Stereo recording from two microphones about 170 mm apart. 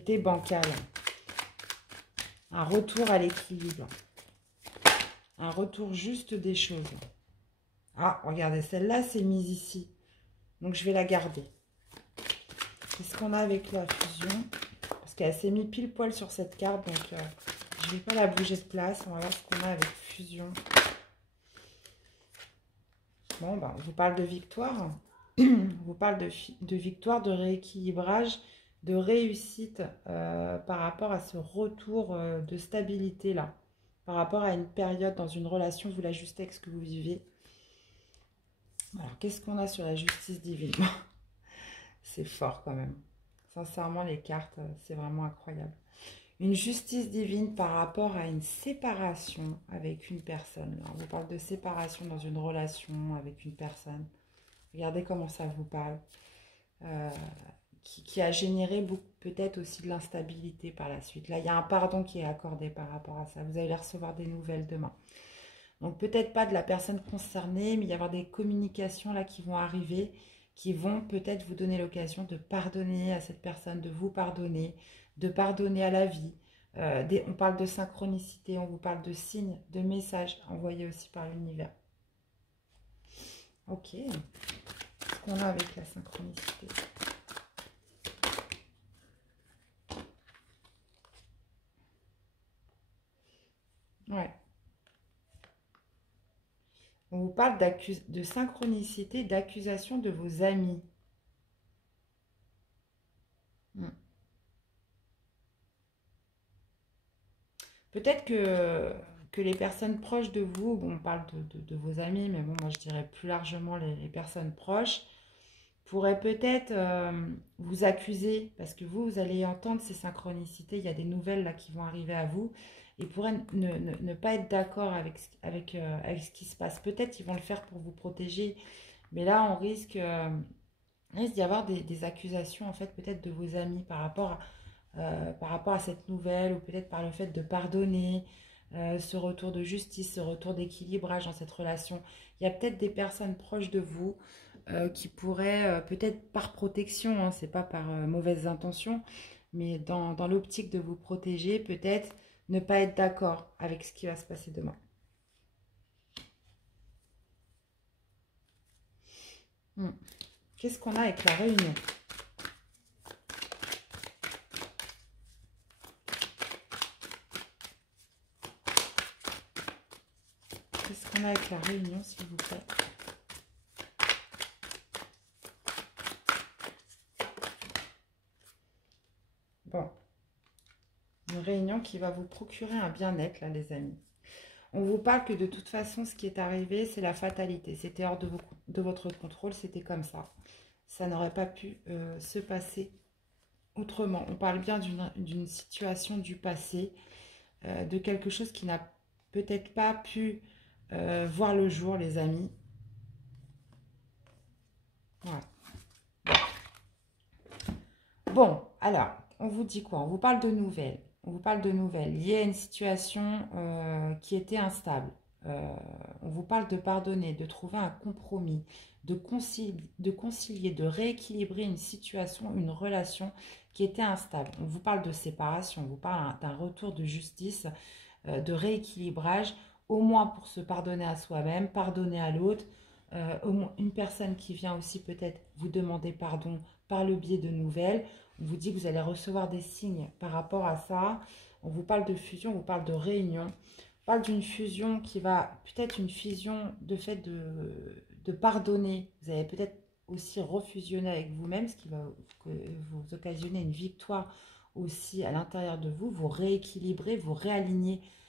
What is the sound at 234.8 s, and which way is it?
Speech, 40° left (ahead or behind).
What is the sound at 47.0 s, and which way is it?
Speech, 50° left (ahead or behind).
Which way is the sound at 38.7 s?
40° left (ahead or behind).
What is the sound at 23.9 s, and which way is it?
Speech, 40° left (ahead or behind).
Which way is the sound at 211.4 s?
35° left (ahead or behind).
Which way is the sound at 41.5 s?
45° left (ahead or behind).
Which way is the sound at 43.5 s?
45° left (ahead or behind).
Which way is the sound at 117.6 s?
40° left (ahead or behind).